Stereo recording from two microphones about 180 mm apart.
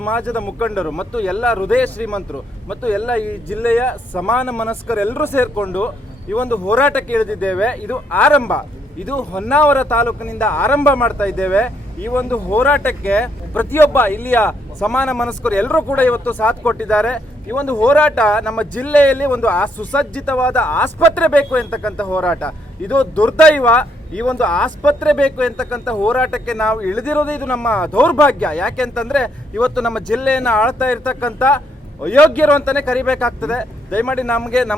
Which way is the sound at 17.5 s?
10° left (ahead or behind).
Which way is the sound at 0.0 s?
5° left (ahead or behind).